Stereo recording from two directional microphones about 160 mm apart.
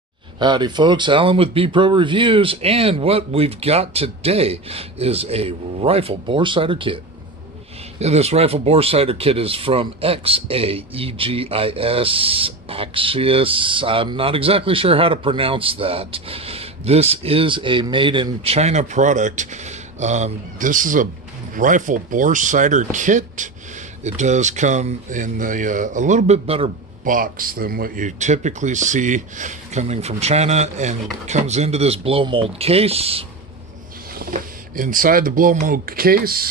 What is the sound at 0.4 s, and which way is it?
Speech, 30° right (ahead or behind).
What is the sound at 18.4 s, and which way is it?
Speech, 45° right (ahead or behind).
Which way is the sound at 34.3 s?
60° right (ahead or behind).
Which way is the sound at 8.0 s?
40° right (ahead or behind).